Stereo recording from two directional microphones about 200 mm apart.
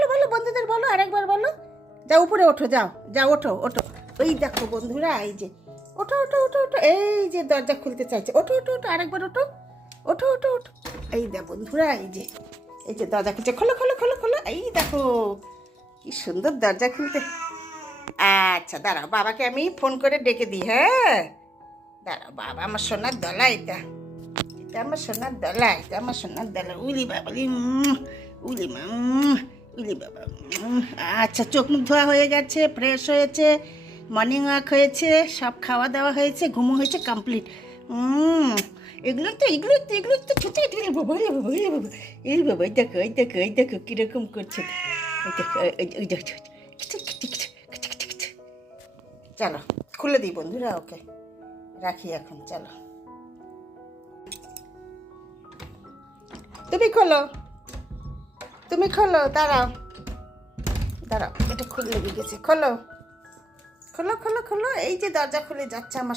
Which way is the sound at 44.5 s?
10° right (ahead or behind).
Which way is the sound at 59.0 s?
Centre (ahead or behind).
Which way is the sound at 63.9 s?
5° right (ahead or behind).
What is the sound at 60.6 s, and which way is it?
Thunk, 5° right (ahead or behind).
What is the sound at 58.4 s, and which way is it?
Music, centre (ahead or behind).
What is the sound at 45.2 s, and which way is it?
A woman's voice, 5° left (ahead or behind).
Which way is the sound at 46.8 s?
15° left (ahead or behind).